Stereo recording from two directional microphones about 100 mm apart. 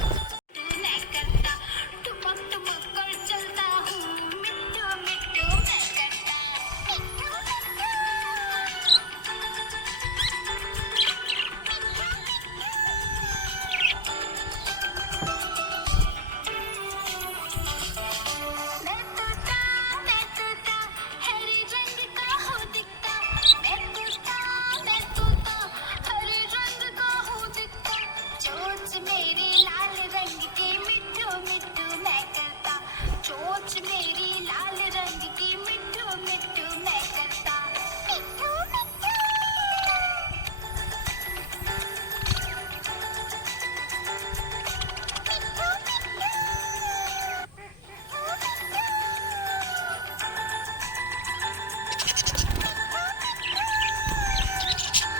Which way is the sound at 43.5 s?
35° right (ahead or behind).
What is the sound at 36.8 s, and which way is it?
Music, 35° right (ahead or behind).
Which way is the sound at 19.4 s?
15° right (ahead or behind).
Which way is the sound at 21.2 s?
50° right (ahead or behind).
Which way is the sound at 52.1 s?
30° right (ahead or behind).